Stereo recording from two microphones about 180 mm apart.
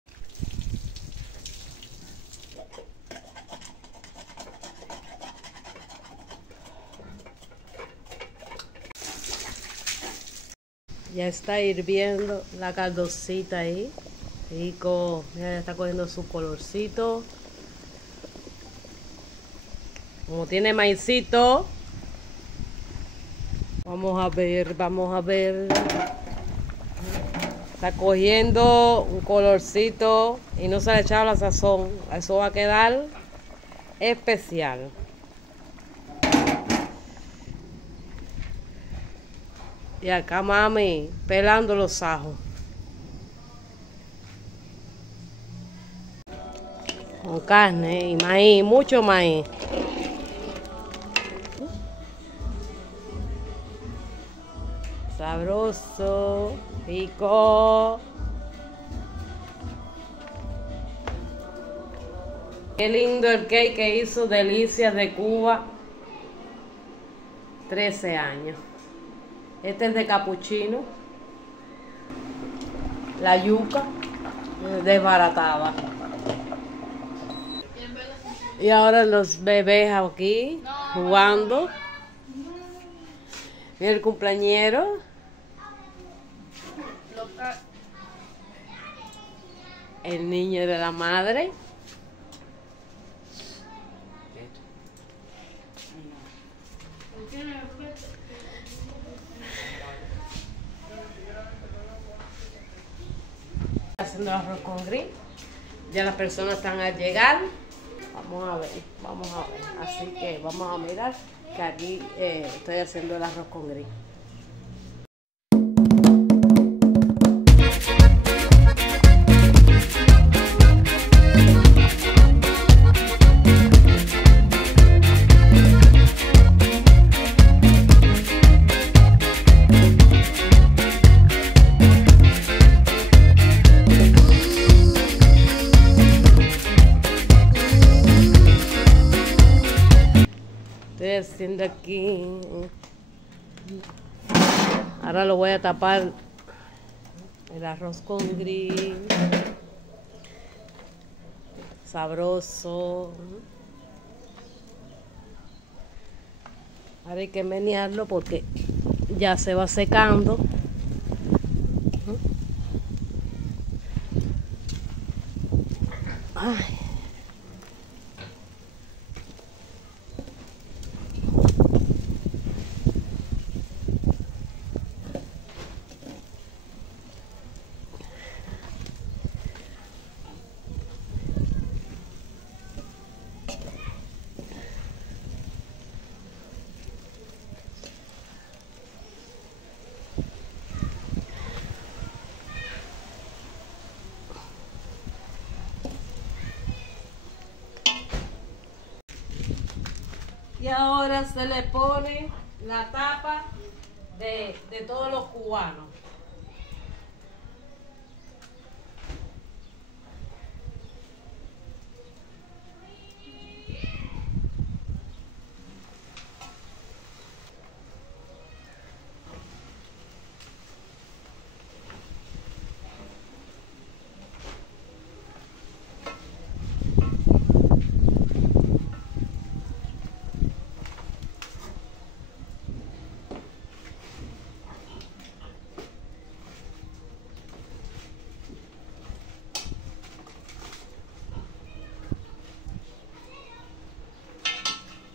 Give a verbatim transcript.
Ya está hirviendo la caldosita ahí. Rico. Ya está cogiendo su colorcito. Como tiene maicito. Vamos a ver, vamos a ver. Está cogiendo un colorcito y no se le ha echado la sazón. Eso va a quedar especial. Y acá mami pelando los ajos. Con carne y maíz, mucho maíz. Sabroso, rico. Qué lindo el cake que hizo Delicias de Cuba. trece años. Este es de capuchino. La yuca desbaratada. Y ahora los bebés aquí jugando. Mira el cumpleañero. El niño de la madre. Haciendo arroz con gris. Ya las personas están a llegar. Vamos a ver, vamos a ver. Así que vamos a mirar que aquí eh, estoy haciendo el arroz con gris. Estoy haciendo aquí. Ahora lo voy a tapar el arroz con gris. Sabroso. Ahora hay que menearlo porque ya se va secando. Ay. Y ahora se le pone la tapa de, de todos los cubanos.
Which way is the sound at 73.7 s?
10° left (ahead or behind).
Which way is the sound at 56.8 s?
Centre (ahead or behind).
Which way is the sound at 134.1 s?
Centre (ahead or behind).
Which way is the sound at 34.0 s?
5° right (ahead or behind).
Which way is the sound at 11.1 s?
5° left (ahead or behind).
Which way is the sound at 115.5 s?
Centre (ahead or behind).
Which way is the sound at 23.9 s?
Centre (ahead or behind).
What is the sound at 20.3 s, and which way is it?
Speech, 10° left (ahead or behind).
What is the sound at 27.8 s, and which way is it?
Speech, 5° left (ahead or behind).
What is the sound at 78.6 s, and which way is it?
Speech, 20° left (ahead or behind).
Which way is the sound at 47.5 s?
5° left (ahead or behind).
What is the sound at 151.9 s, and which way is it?
Speech, 15° right (ahead or behind).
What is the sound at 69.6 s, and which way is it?
Speech, 15° left (ahead or behind).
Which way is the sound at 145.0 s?
10° right (ahead or behind).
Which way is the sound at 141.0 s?
Centre (ahead or behind).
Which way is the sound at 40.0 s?
Centre (ahead or behind).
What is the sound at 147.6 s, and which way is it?
Speech, 10° right (ahead or behind).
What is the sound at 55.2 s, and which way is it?
Speech, centre (ahead or behind).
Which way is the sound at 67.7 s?
10° left (ahead or behind).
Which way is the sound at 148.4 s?
35° right (ahead or behind).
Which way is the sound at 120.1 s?
Centre (ahead or behind).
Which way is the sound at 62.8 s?
5° left (ahead or behind).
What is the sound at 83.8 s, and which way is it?
Speech, 15° left (ahead or behind).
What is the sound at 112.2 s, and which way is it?
Speech, 15° left (ahead or behind).